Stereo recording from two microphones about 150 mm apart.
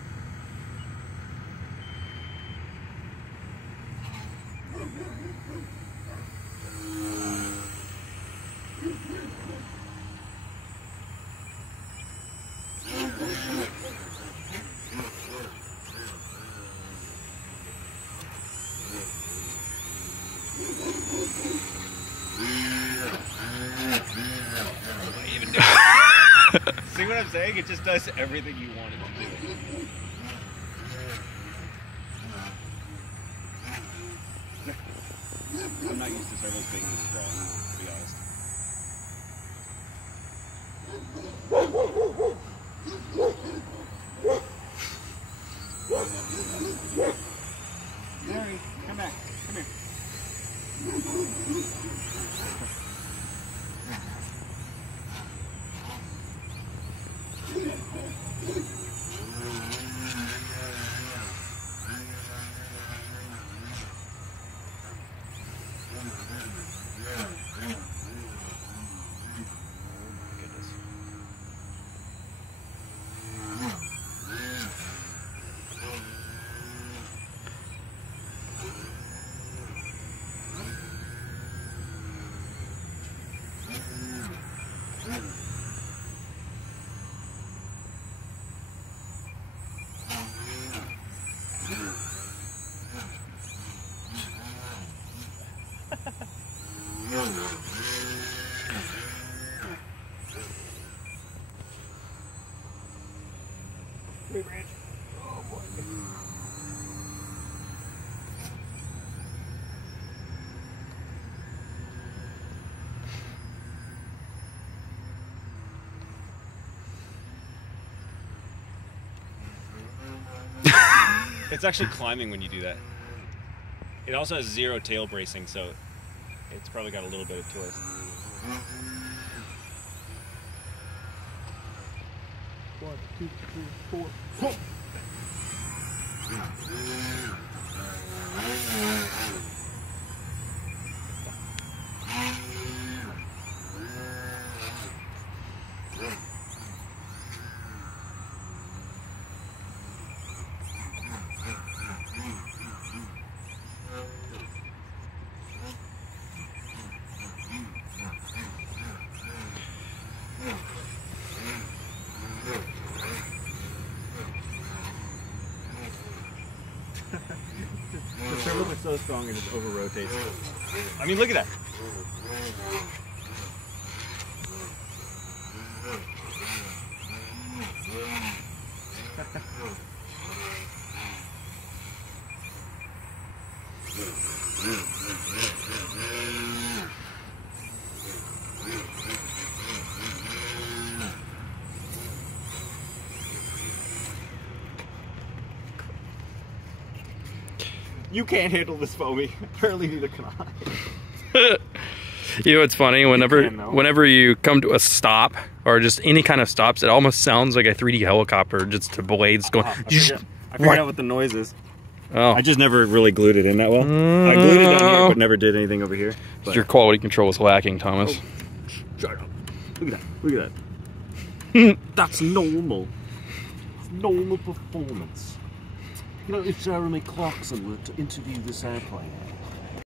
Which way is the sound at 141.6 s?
Centre (ahead or behind).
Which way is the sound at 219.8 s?
30° right (ahead or behind).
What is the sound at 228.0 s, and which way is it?
Speech, 35° right (ahead or behind).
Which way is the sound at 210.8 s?
10° right (ahead or behind).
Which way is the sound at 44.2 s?
35° right (ahead or behind).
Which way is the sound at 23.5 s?
25° right (ahead or behind).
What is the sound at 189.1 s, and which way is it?
Vehicle, 30° right (ahead or behind).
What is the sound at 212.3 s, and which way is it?
Speech, 40° right (ahead or behind).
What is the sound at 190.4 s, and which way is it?
Livestock, 25° right (ahead or behind).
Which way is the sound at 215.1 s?
40° right (ahead or behind).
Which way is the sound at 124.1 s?
55° right (ahead or behind).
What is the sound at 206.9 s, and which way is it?
Speech, 15° right (ahead or behind).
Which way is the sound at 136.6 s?
30° right (ahead or behind).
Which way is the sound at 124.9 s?
40° right (ahead or behind).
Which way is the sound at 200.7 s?
10° right (ahead or behind).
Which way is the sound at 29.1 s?
45° right (ahead or behind).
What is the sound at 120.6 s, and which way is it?
Music, 10° right (ahead or behind).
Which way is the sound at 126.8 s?
55° right (ahead or behind).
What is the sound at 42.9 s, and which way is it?
Bow-wow, 60° right (ahead or behind).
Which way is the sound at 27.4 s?
90° right.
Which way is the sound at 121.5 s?
45° right (ahead or behind).